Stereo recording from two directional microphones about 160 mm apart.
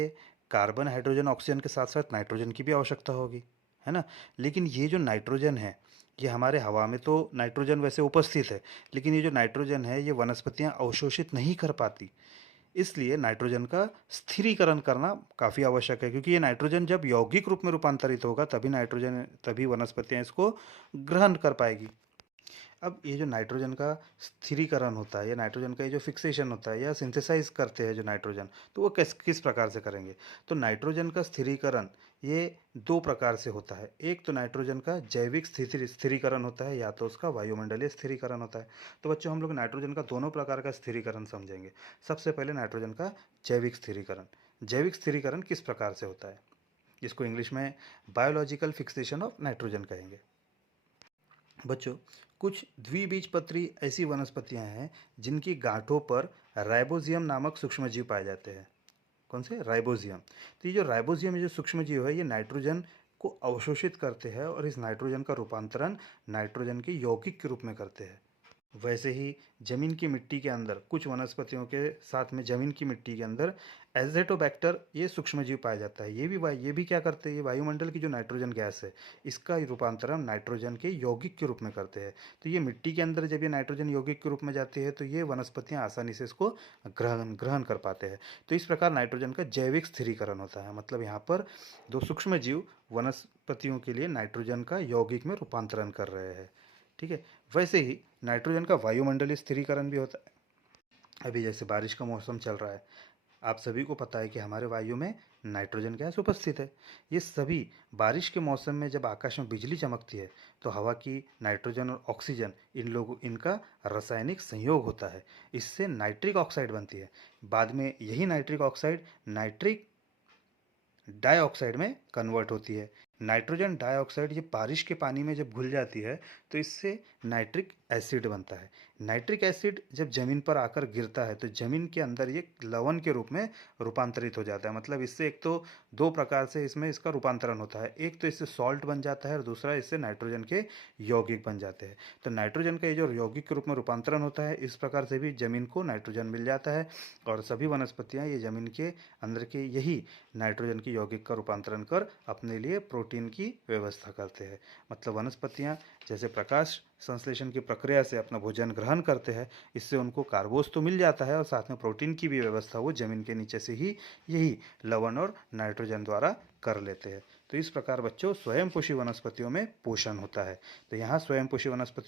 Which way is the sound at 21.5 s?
35° right (ahead or behind).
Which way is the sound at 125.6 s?
15° right (ahead or behind).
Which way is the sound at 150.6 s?
35° right (ahead or behind).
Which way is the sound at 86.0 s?
25° right (ahead or behind).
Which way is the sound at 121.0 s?
30° right (ahead or behind).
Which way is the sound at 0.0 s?
40° right (ahead or behind).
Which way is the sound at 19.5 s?
45° right (ahead or behind).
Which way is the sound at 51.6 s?
40° right (ahead or behind).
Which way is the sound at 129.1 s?
30° right (ahead or behind).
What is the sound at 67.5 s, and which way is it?
Speech, 20° right (ahead or behind).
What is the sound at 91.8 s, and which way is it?
Speech, 40° right (ahead or behind).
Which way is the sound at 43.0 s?
30° right (ahead or behind).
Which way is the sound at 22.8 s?
35° right (ahead or behind).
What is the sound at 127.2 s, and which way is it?
Speech, 40° right (ahead or behind).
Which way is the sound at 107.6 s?
30° right (ahead or behind).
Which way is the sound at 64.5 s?
30° right (ahead or behind).